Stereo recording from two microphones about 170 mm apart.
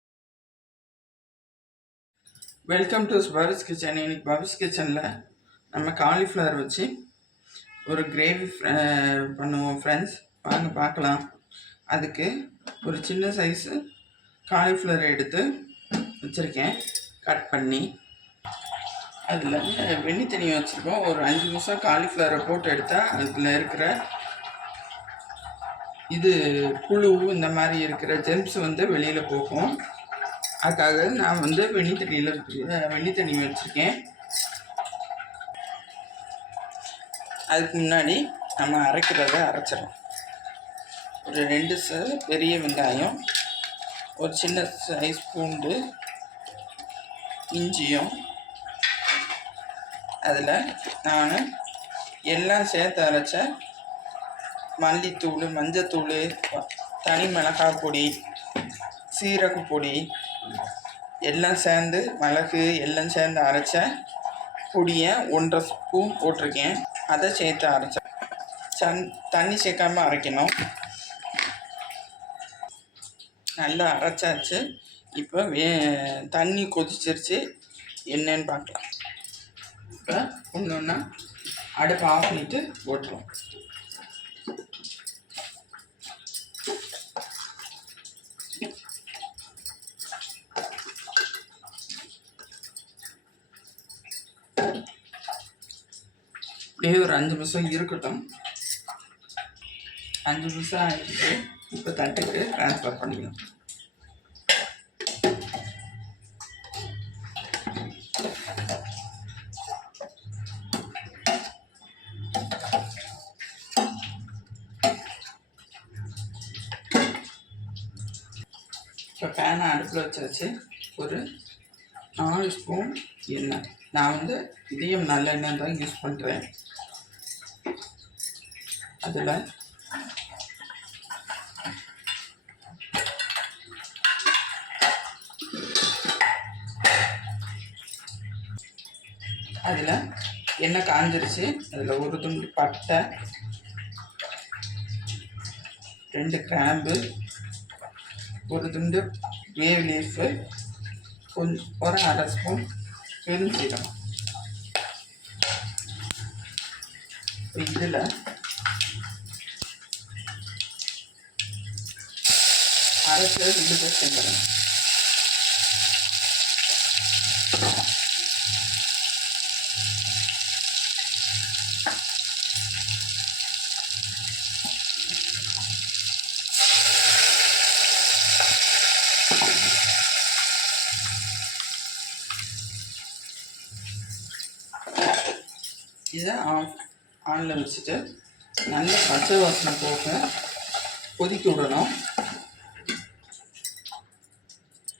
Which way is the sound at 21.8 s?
50° right (ahead or behind).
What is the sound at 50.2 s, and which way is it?
Speech, 60° right (ahead or behind).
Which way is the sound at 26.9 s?
45° right (ahead or behind).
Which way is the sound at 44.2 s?
55° right (ahead or behind).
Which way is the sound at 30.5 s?
35° right (ahead or behind).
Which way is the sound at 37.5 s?
50° right (ahead or behind).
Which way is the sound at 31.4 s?
40° right (ahead or behind).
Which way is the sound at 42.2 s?
50° right (ahead or behind).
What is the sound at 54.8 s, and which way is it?
Speech, 60° right (ahead or behind).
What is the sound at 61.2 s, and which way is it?
Speech, 55° right (ahead or behind).